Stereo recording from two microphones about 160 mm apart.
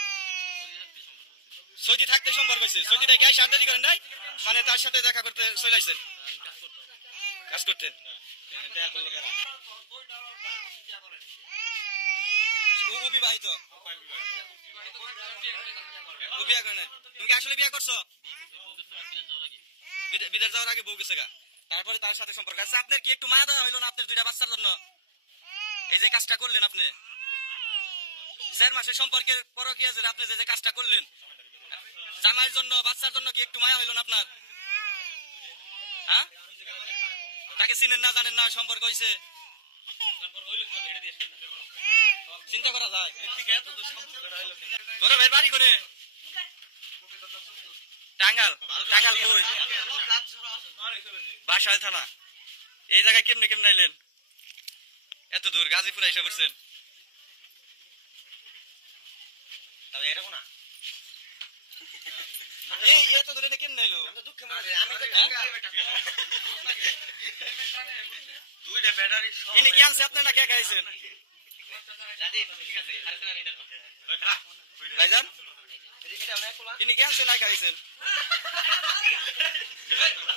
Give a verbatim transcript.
Saudi থাকতে সম্পর্ক হয়েছে, সৌদি থেকে আইসা আড্ডা করেন নাই, মানে তার সাথে দেখা করতে চলে আসছেন, কাজ করতেন। বিবাহিত, বিয়ে করেন? তুমি কি আসলে বিয়ে করছো? বিদেশ যাওয়ার আগে বউ গেছে গা, তারপরে তার সাথে সম্পর্ক। আচ্ছা, আপনার কি একটু মায়া দেওয়া হইলো না আপনার দুইটা বাচ্চার জন্য? এই যে কাজটা করলেন আপনি, চার মাসের সম্পর্কের পরকীয়া যে আপনি যে কাজটা করলেন জামাইয়ের জন্য, বাচ্চার জন্য, কি একটু মায়া হইল না আপনার? হ্যাঁ, তাকে চিনেন না, জানেন না, সম্পর্ক হয়েছে, চিন্তা করা যায়। বড় ভাই বাড়ি কোনে? টাঙ্গাল। টাঙ্গাল কই? বাসাইল থানা। এই জায়গায় কেমনে কেমনে আইলেন এত দূর? গাজীপুর এসে পড়ছেন? এরকম না, এই এত দূরে কেমনে আইলো? ইনি কি আনছে আপনার না কে খাইছেন? ভাইজান ইনি কি আনছে না খাইছেন?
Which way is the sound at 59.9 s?
10° left (ahead or behind).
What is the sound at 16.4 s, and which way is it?
A man's voice, 25° left (ahead or behind).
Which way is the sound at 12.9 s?
25° left (ahead or behind).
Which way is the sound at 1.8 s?
30° left (ahead or behind).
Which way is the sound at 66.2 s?
25° left (ahead or behind).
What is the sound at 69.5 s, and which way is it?
A man's voice, 15° left (ahead or behind).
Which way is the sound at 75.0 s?
20° left (ahead or behind).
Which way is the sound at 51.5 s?
10° left (ahead or behind).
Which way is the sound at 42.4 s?
35° left (ahead or behind).